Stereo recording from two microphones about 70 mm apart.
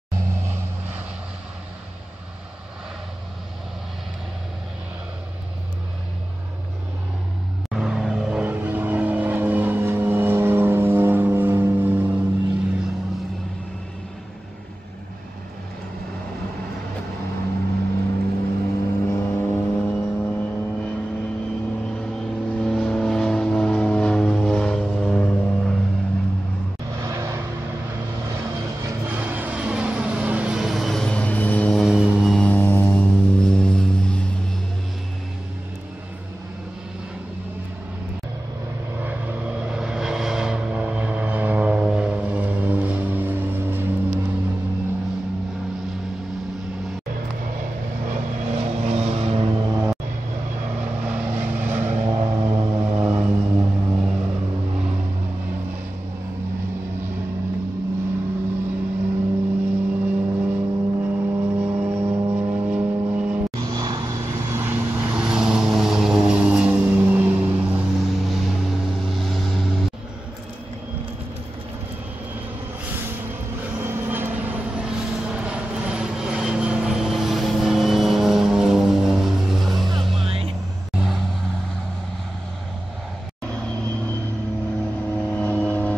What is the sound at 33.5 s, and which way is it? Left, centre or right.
Music, centre.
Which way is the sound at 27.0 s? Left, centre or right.
Right.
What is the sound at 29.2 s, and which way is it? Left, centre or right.
Vehicle, right.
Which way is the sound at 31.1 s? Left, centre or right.
Centre.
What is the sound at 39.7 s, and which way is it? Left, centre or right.
Vehicle, centre.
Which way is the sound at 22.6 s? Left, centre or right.
Centre.